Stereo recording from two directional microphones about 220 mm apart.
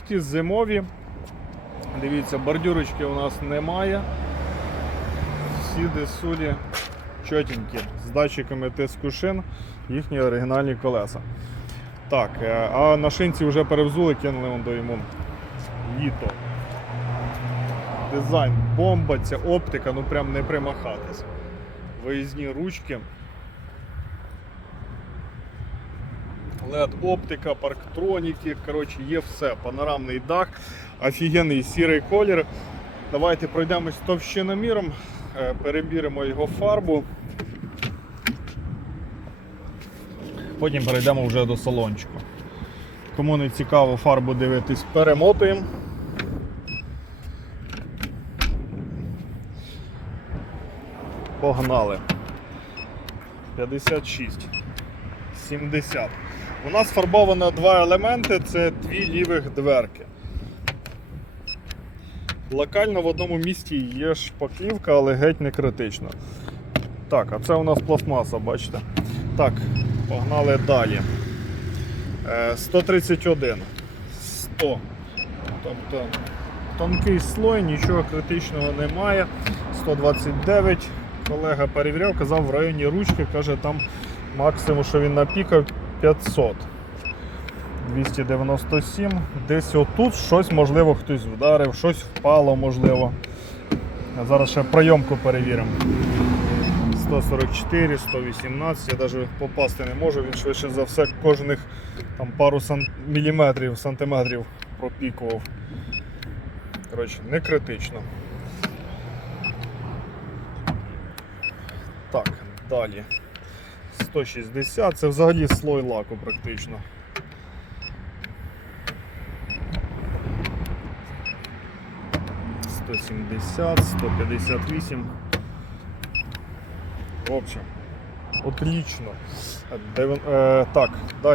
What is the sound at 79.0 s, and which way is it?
Speech, 10° right (ahead or behind).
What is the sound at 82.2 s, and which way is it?
Speech, 15° right (ahead or behind).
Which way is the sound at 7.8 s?
10° right (ahead or behind).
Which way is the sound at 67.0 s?
10° right (ahead or behind).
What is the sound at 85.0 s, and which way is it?
Speech, centre (ahead or behind).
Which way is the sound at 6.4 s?
5° right (ahead or behind).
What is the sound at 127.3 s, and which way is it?
Speech, 15° right (ahead or behind).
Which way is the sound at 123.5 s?
15° right (ahead or behind).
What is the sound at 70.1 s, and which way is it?
Speech, 20° right (ahead or behind).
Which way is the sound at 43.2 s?
5° right (ahead or behind).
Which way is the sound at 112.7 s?
10° right (ahead or behind).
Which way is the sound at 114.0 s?
15° right (ahead or behind).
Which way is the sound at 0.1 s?
5° right (ahead or behind).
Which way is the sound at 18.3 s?
5° left (ahead or behind).